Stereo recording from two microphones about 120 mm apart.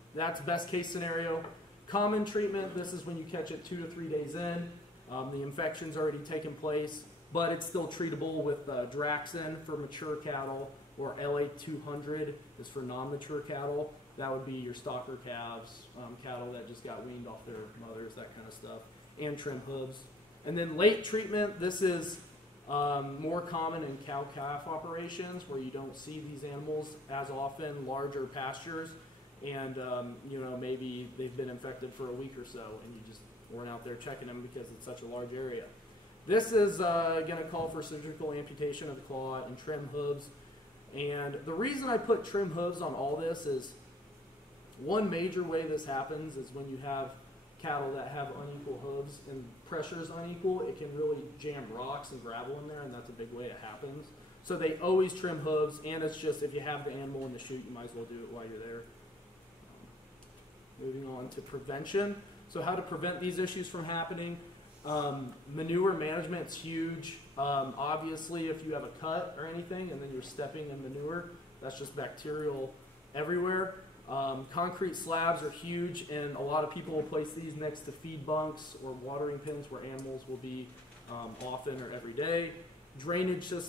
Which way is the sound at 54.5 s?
40° left (ahead or behind).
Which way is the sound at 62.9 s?
40° left (ahead or behind).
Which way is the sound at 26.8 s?
40° left (ahead or behind).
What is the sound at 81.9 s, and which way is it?
Speech, 40° left (ahead or behind).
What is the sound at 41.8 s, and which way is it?
A man's voice, 35° left (ahead or behind).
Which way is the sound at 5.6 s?
35° left (ahead or behind).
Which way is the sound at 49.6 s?
40° left (ahead or behind).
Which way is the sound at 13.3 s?
40° left (ahead or behind).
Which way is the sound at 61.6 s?
40° left (ahead or behind).